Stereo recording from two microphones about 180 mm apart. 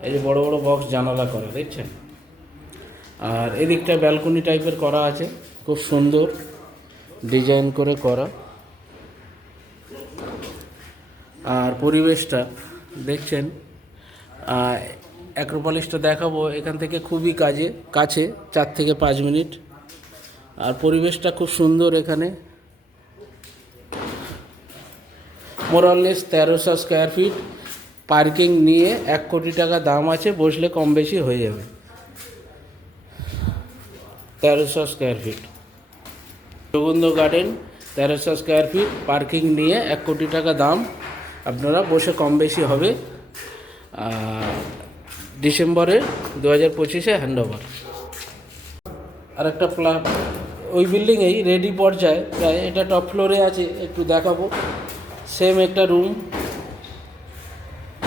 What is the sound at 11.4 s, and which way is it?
A man's voice, 15° right (ahead or behind).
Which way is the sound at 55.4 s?
10° right (ahead or behind).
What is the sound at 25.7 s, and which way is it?
A man's voice, 15° right (ahead or behind).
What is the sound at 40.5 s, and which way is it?
A man's voice, 10° right (ahead or behind).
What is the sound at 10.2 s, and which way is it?
Dog, 40° left (ahead or behind).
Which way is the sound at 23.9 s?
45° left (ahead or behind).